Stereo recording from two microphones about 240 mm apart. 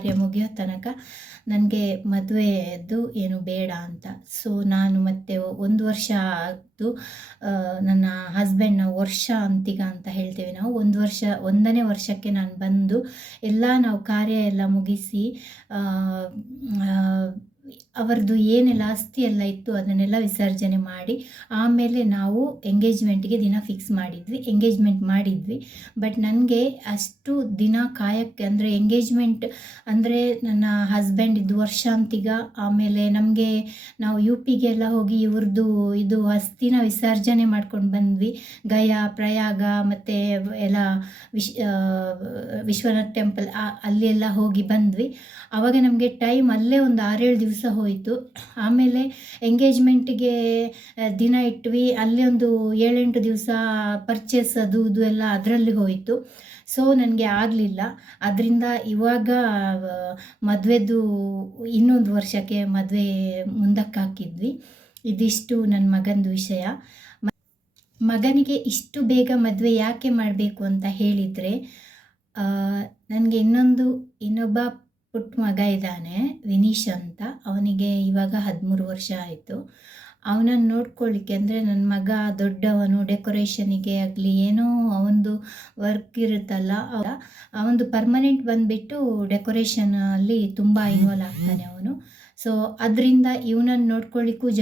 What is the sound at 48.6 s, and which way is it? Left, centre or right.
Speech, centre.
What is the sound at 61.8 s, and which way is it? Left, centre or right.
Speech, centre.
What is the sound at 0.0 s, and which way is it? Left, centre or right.
Speech, right.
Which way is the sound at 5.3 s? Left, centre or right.
Centre.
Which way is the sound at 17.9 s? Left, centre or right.
Centre.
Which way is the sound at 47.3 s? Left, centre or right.
Centre.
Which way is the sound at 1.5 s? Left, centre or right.
Centre.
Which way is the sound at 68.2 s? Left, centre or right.
Centre.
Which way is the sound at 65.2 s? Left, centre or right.
Centre.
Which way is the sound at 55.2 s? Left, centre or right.
Centre.